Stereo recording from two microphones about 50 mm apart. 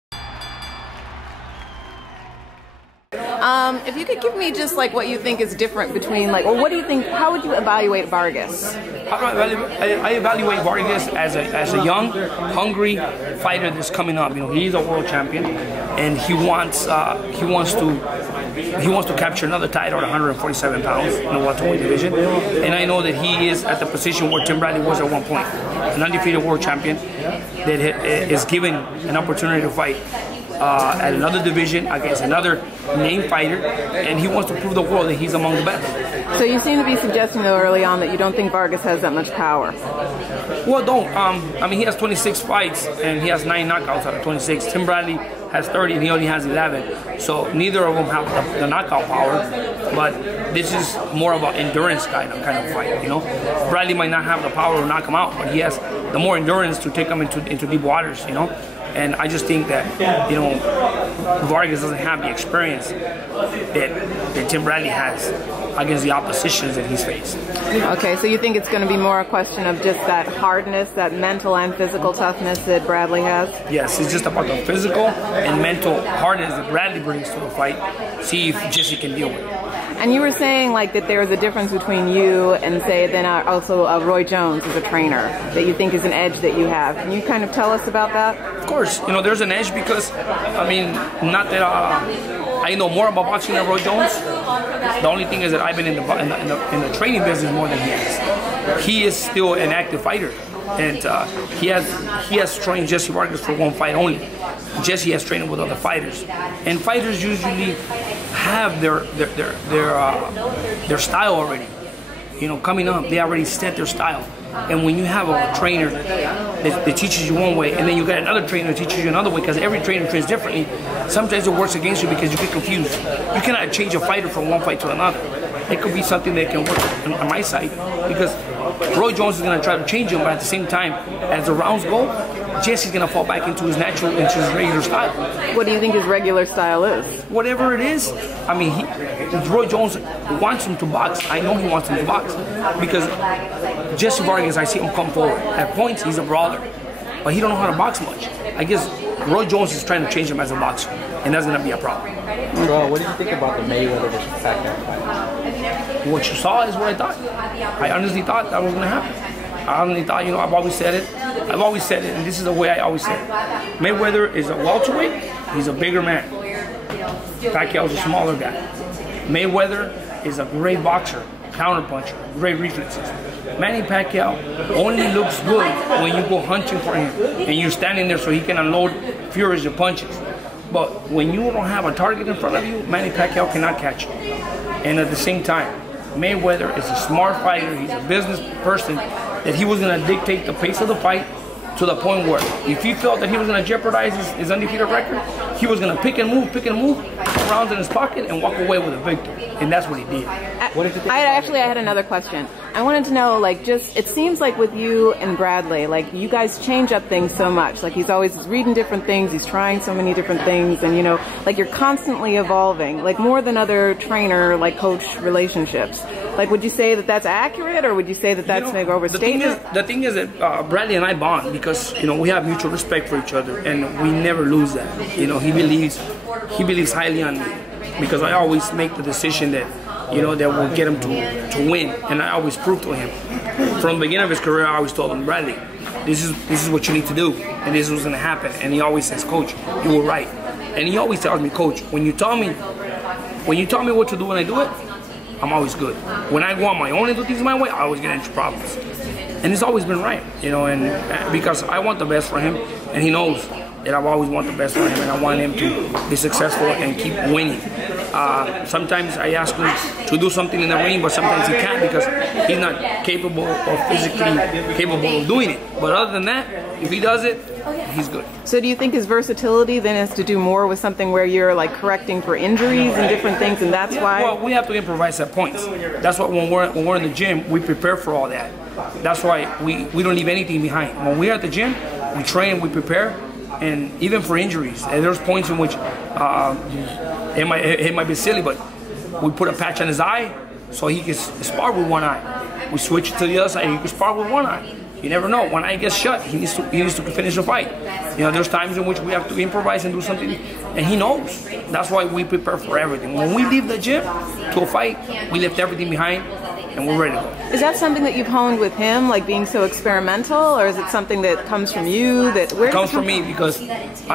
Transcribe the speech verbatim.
Um, if you could give me just like what you think is different between like, or what do you think, how would you evaluate Vargas? How do I evaluate, I evaluate Vargas as a, as a young, hungry fighter that's coming up. You know, he's a world champion, and he wants, uh, he wants to, he wants to capture another title at one forty-seven pounds in the welterweight division. And I know that he is at the position where Tim Bradley was at one point, an undefeated world champion that is given an opportunity to fight Uh, at another division against another named fighter, and he wants to prove the world that he's among the best. So you seem to be suggesting though early on that you don't think Vargas has that much power. Well, don't. Um, I mean, he has twenty-six fights and he has nine knockouts out of twenty-six. Tim Bradley has thirty and he only has eleven. So neither of them have the, the knockout power, but this is more of an endurance kind of kind of fight. You know, Bradley might not have the power to knock him out, but he has the more endurance to take him into into deep waters. You know. And I just think that, you know, Vargas doesn't have the experience that, that Tim Bradley has against the oppositions that he's faced. Okay, so you think it's going to be more a question of just that hardness, that mental and physical toughness that Bradley has? Yes, it's just about the physical and mental hardness that Bradley brings to the fight. See if Jesse can deal with it. And you were saying like that there is a difference between you and say then uh, also uh, Roy Jones as a trainer that you think is an edge that you have. Can you kind of tell us about that? Of course, you know, there's an edge because, I mean, not that uh, I know more about boxing than Roy Jones. The only thing is that I've been in the, in the, in the, in the training business more than he has. He is still an active fighter. And uh, he has he has trained Jesse Vargas for one fight only. Jesse has trained with other fighters, and fighters usually have their their their their, uh, their style already. You know, coming up, they already set their style. And when you have a trainer that, that teaches you one way, and then you got another trainer that teaches you another way, because every trainer trains differently, sometimes it works against you because you get confused. You cannot change a fighter from one fight to another. It could be something that can work on, on my side, because Roy Jones is going to try to change him, but at the same time, as the rounds go, Jesse's going to fall back into his natural, into his regular style. What do you think his regular style is? Whatever it is. I mean, he, Roy Jones wants him to box. I know he wants him to box, because Jesse Vargas, I see him come forward. At points, he's a brawler, but he don't know how to box much. I guess Roy Jones is trying to change him as a boxer, and that's going to be a problem. Bro, what did you think about the Mayweather versus Pacquiao fight? What you saw is what I thought. I honestly thought that was going to happen. I honestly thought, you know, I've always said it. I've always said it, and this is the way I always said it. Mayweather is a welterweight. He's a bigger man. Pacquiao's a smaller guy. Mayweather is a great boxer. counterpuncher, great reflexes. Manny Pacquiao only looks good when you go hunting for him and you're standing there so he can unload furious of punches. But when you don't have a target in front of you, Manny Pacquiao cannot catch you. And at the same time, Mayweather is a smart fighter. He's a business person, that he was going to dictate the pace of the fight to the point where if he felt that he was going to jeopardize his, his undefeated record, he was going to pick and move, pick and move, put rounds in his pocket, and walk away with a victory. And that's what he did. I, what did you think I had, actually, I had another question. I wanted to know, like, just, it seems like with you and Bradley, like, you guys change up things so much. Like, he's always reading different things, he's trying so many different things, and, you know, like, you're constantly evolving, like, more than other trainer, like, coach relationships. Like, would you say that that's accurate, or would you say that that's you know, maybe overstated? The thing is, the thing is that uh, Bradley and I bond because, you know, we have mutual respect for each other, and we never lose that. You know, he believes, he believes highly on me because I always make the decision that, you know, that will get him to, to win, and I always prove to him. From the beginning of his career, I always told him, Bradley, this is, this is what you need to do, and this is what's going to happen. And he always says, Coach, you were right. And he always tells me, Coach, when you tell me, when you tell me what to do when I do it, I'm always good. When I go on my own and do things my way, I always get into problems. And it's always been right, you know, and because I want the best for him, and he knows that I've always want the best for him, and I want him to be successful and keep winning. Uh, sometimes I ask him to do something in the ring, but sometimes he can't because he's not capable or physically capable of doing it. But other than that, if he does it, he's good. So do you think his versatility then is to do more with something where you're like correcting for injuries and different things, and that's why? Well, we have to improvise at points. That's what when we're, when we're in the gym, we prepare for all that. That's why we, we don't leave anything behind. When we're at the gym, we train, we prepare, and even for injuries. And there's points in which uh, it, might, it might be silly, but we put a patch on his eye so he can spar with one eye. We switch it to the other side, he can spar with one eye. You never know. One eye gets shut, he needs to he needs to finish the fight. You know, there's times in which we have to improvise and do something, and he knows. That's why we prepare for everything. When we leave the gym to a fight, we left everything behind, and we're ready to go. Is that something that you've honed with him, like being so experimental, or is it something that comes from you? That where it comes from me because I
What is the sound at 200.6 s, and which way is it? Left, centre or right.
A woman's voice, left.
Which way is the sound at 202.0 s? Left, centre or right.
Left.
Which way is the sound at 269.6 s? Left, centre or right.
Left.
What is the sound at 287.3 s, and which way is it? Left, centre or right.
Speech, centre.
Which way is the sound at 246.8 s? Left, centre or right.
Centre.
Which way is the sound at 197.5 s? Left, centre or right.
Centre.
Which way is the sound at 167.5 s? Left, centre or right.
Centre.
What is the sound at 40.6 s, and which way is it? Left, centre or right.
Speech, centre.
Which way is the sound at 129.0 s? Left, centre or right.
Centre.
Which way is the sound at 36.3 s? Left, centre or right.
Left.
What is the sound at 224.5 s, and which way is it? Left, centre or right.
Speech, centre.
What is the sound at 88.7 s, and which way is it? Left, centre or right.
Speech, centre.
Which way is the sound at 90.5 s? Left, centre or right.
Centre.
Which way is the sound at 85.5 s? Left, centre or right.
Left.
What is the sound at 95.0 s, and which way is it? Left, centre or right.
Speech, centre.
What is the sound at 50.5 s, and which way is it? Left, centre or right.
Speech, centre.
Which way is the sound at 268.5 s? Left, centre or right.
Left.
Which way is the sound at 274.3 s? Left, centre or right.
Centre.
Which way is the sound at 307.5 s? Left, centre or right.
Left.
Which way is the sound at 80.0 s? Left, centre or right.
Left.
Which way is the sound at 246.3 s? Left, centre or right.
Centre.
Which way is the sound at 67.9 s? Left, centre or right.
Left.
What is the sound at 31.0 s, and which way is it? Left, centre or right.
Speech, centre.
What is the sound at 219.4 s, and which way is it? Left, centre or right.
Speech, centre.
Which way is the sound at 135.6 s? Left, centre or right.
Left.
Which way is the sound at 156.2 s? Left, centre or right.
Centre.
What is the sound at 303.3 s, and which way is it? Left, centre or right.
Speech, centre.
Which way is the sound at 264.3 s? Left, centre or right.
Centre.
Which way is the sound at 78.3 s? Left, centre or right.
Centre.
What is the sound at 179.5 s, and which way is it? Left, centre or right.
A man's voice, centre.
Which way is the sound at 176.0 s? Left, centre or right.
Centre.